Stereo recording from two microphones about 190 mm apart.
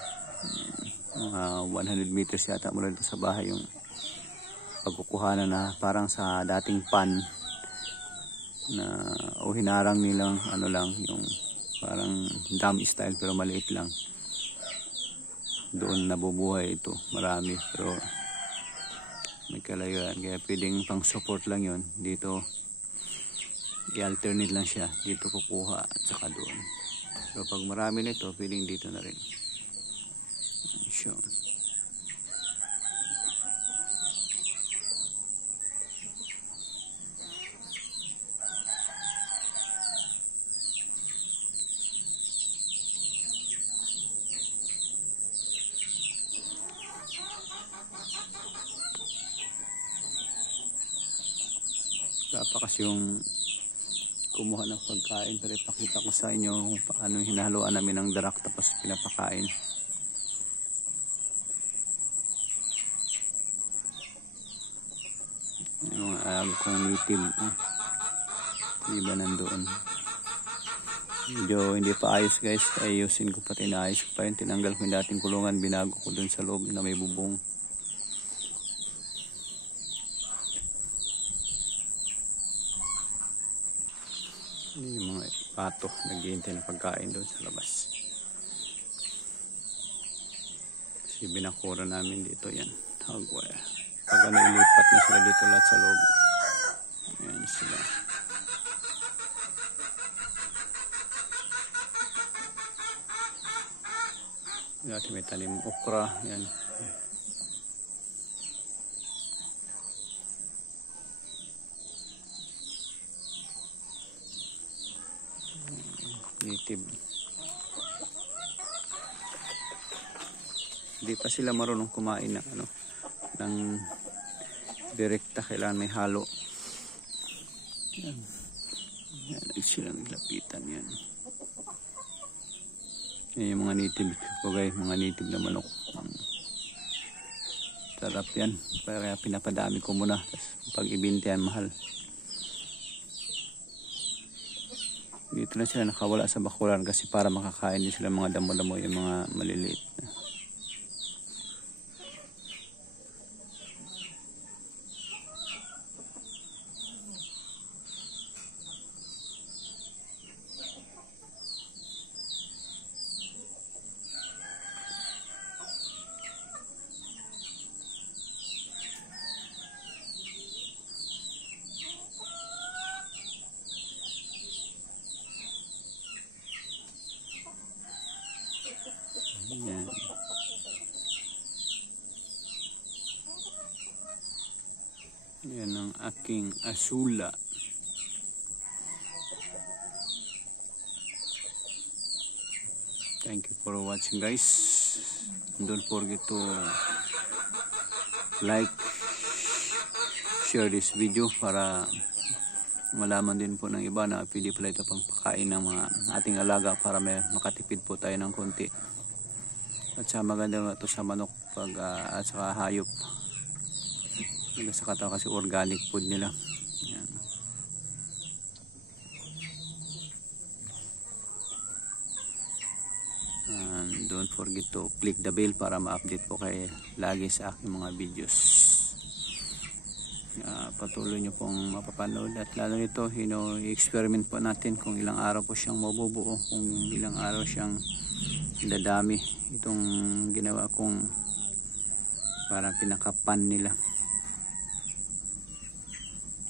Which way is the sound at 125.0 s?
Centre (ahead or behind).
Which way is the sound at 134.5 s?
Centre (ahead or behind).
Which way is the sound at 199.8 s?
55° left (ahead or behind).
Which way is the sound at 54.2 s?
25° left (ahead or behind).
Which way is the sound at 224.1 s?
5° left (ahead or behind).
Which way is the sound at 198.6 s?
55° left (ahead or behind).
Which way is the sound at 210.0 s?
Centre (ahead or behind).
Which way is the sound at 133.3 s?
5° left (ahead or behind).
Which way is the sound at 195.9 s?
Centre (ahead or behind).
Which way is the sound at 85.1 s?
Centre (ahead or behind).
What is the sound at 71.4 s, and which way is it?
Speech, 15° left (ahead or behind).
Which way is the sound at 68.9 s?
20° left (ahead or behind).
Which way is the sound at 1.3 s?
10° left (ahead or behind).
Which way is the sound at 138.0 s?
5° left (ahead or behind).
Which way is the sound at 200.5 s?
Centre (ahead or behind).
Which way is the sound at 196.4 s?
55° left (ahead or behind).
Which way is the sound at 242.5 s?
10° left (ahead or behind).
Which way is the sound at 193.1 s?
Centre (ahead or behind).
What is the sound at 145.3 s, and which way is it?
Speech, 5° left (ahead or behind).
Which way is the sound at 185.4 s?
Centre (ahead or behind).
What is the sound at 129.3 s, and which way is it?
Speech, 10° left (ahead or behind).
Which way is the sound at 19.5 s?
5° left (ahead or behind).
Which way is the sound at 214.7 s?
Centre (ahead or behind).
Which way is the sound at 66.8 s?
10° left (ahead or behind).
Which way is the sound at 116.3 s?
Centre (ahead or behind).